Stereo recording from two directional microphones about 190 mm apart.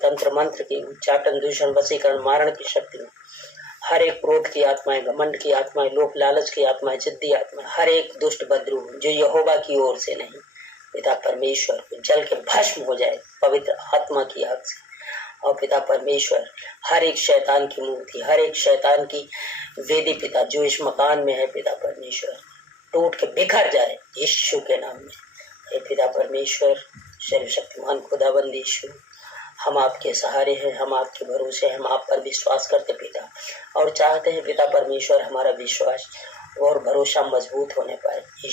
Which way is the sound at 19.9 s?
20° right (ahead or behind).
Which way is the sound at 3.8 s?
20° right (ahead or behind).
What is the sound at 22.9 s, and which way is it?
Speech, 15° right (ahead or behind).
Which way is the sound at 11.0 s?
20° right (ahead or behind).